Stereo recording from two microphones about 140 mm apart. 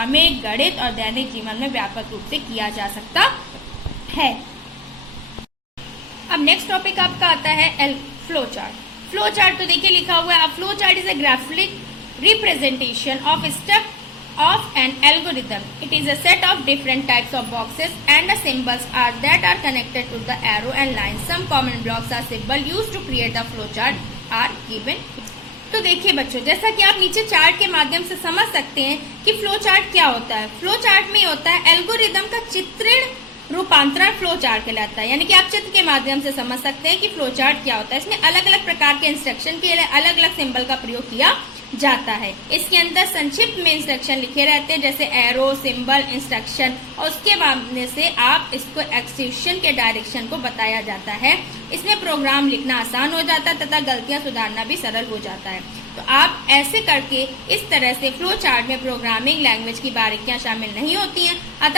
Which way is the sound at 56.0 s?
20° right (ahead or behind).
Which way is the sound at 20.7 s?
15° right (ahead or behind).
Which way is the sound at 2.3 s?
5° right (ahead or behind).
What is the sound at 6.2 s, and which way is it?
A woman's voice, 20° right (ahead or behind).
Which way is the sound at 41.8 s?
20° right (ahead or behind).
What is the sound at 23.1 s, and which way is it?
A woman's voice, 20° right (ahead or behind).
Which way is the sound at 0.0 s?
10° right (ahead or behind).